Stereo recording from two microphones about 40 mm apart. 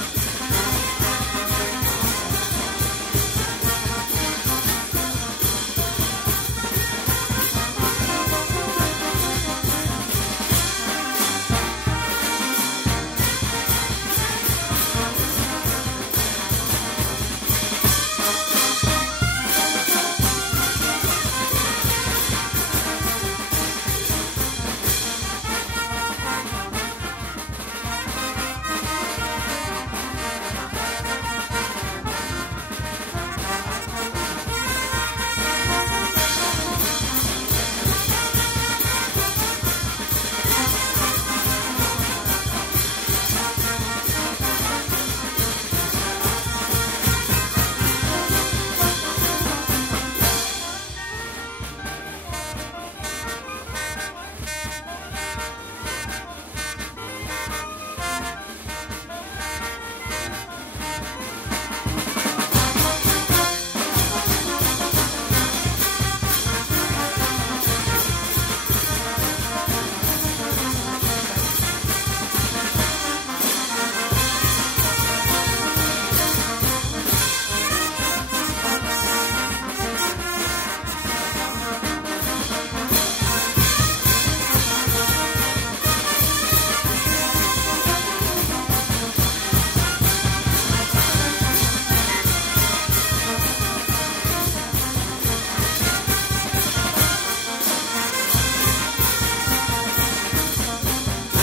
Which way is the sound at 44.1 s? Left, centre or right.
Right.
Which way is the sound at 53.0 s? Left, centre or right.
Centre.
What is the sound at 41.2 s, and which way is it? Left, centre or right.
Music, right.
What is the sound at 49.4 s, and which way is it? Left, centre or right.
Music, right.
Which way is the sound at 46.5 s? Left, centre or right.
Right.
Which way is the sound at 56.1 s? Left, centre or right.
Right.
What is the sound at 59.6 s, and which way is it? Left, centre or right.
Music, right.